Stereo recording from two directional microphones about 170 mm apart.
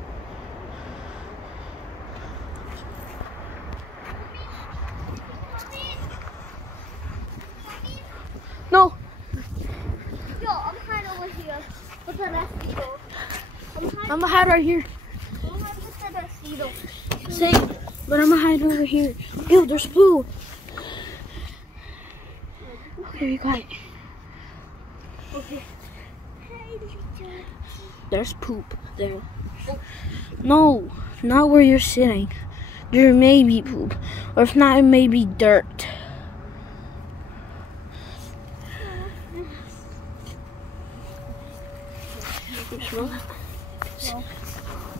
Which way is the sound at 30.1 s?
10° left (ahead or behind).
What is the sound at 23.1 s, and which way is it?
Speech, 50° right (ahead or behind).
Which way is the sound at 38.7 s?
10° left (ahead or behind).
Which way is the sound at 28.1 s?
20° left (ahead or behind).